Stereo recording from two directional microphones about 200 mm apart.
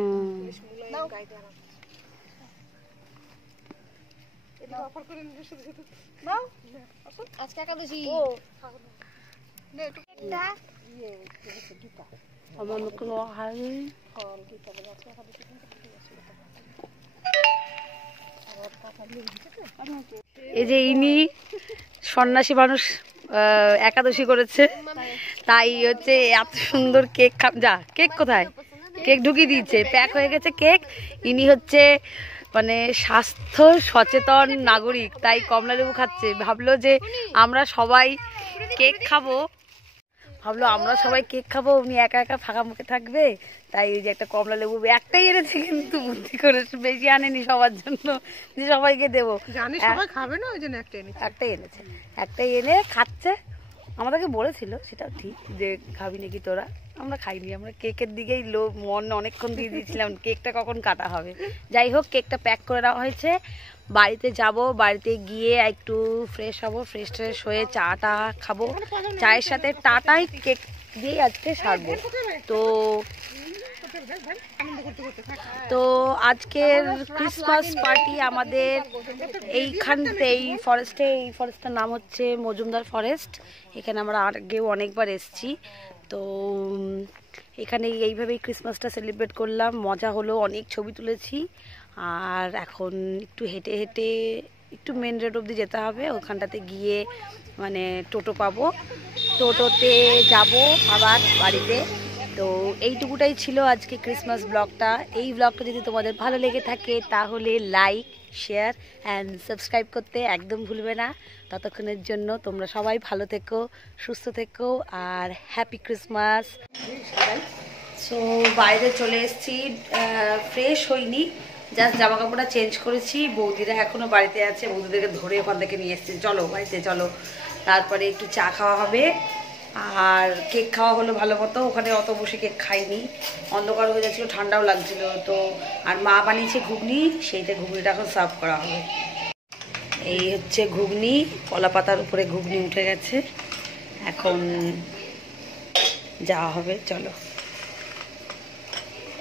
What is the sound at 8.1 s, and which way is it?
Speech, 10° left (ahead or behind).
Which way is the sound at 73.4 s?
40° right (ahead or behind).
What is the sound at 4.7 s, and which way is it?
Speech, 5° right (ahead or behind).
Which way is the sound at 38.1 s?
35° left (ahead or behind).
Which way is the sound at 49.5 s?
5° right (ahead or behind).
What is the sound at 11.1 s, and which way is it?
Speech, 45° right (ahead or behind).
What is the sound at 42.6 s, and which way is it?
Speech, 10° left (ahead or behind).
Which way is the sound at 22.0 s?
5° right (ahead or behind).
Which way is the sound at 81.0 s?
10° right (ahead or behind).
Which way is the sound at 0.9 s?
20° right (ahead or behind).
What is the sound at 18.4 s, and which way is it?
Music, 20° right (ahead or behind).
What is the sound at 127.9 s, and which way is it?
Speech, centre (ahead or behind).